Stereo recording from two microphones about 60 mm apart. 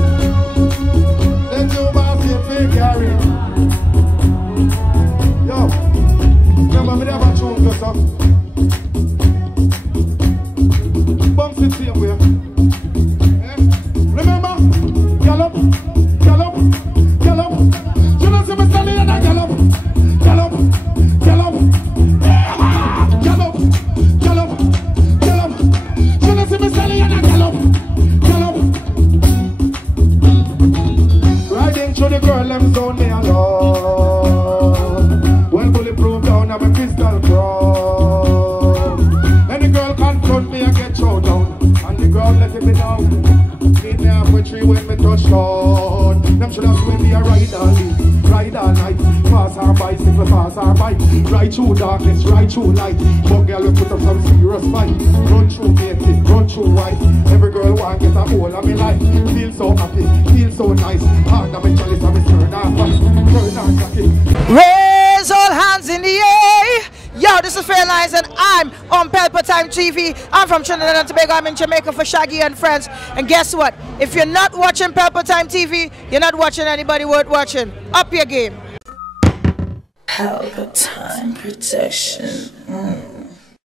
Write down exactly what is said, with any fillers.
Right through darkness, right through light. But girl, we put up some serious fight. Run through mating, run through white. Every girl want get a hold of me life. Feel so happy, feel so nice. Hard of me chalice and me turn off fast. Turn on jacket. Raise all hands in the air. Yo, this is Fairlines and I'm on Pelpa Time T V. I'm from Trinidad and Tobago. I'm in Jamaica for Shaggy and friends. And guess what? If you're not watching Pelpa Time T V, you're not watching anybody worth watching. Up your game. Pelpa Time Protection. Mm.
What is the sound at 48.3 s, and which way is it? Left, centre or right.
Music, left.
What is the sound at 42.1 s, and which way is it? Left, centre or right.
Music, left.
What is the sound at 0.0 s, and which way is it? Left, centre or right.
Music, centre.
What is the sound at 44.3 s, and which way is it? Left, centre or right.
Music, left.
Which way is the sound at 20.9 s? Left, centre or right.
Left.